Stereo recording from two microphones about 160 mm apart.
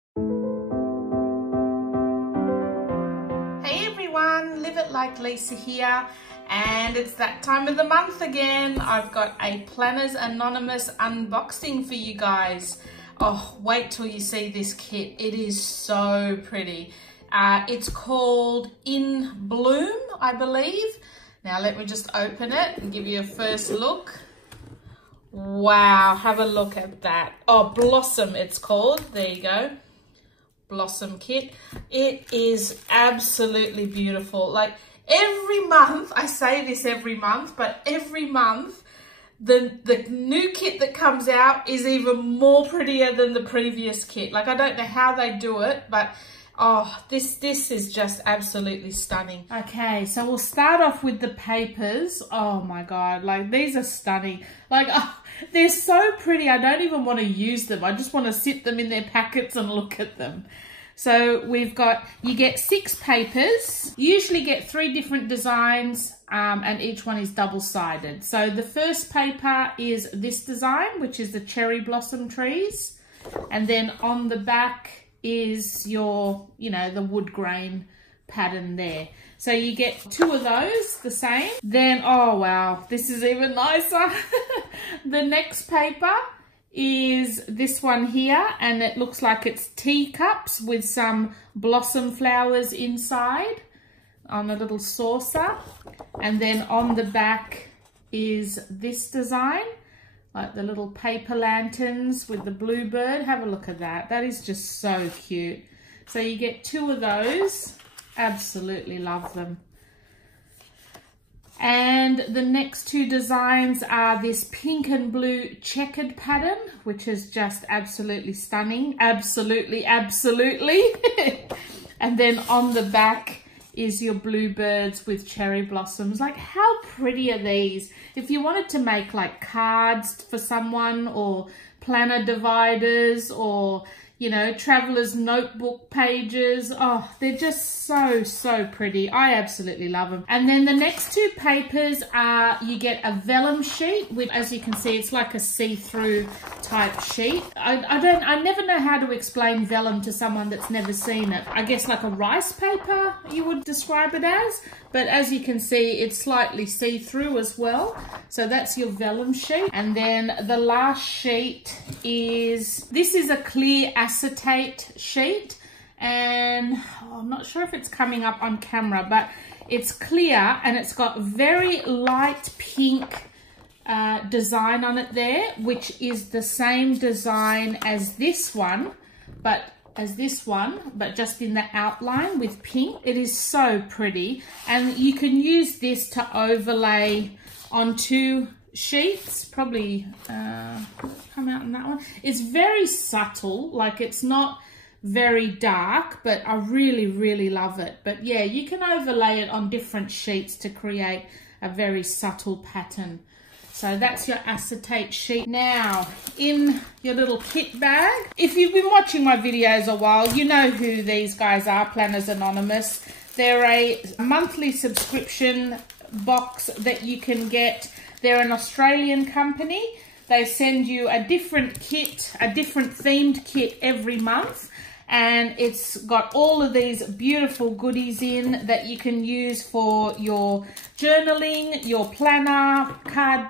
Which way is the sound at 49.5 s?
60° left (ahead or behind).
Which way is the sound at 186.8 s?
75° left (ahead or behind).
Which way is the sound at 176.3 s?
80° left.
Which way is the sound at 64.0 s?
65° left (ahead or behind).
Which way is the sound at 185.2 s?
70° left (ahead or behind).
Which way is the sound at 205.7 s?
90° left.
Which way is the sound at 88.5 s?
60° left (ahead or behind).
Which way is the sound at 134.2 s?
70° left (ahead or behind).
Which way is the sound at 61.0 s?
75° left (ahead or behind).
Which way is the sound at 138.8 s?
70° left (ahead or behind).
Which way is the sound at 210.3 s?
75° left (ahead or behind).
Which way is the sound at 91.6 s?
70° left (ahead or behind).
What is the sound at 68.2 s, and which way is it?
Speech, 65° left (ahead or behind).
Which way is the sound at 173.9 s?
55° left (ahead or behind).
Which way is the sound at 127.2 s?
75° left (ahead or behind).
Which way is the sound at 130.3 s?
65° left (ahead or behind).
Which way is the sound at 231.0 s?
65° left (ahead or behind).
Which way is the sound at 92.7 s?
55° left (ahead or behind).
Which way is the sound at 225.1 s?
70° left (ahead or behind).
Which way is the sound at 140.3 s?
65° left (ahead or behind).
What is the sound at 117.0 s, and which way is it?
A woman's voice, 70° left (ahead or behind).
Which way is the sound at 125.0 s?
60° left (ahead or behind).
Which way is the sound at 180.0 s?
55° left (ahead or behind).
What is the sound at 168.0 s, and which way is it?
A woman's voice, 55° left (ahead or behind).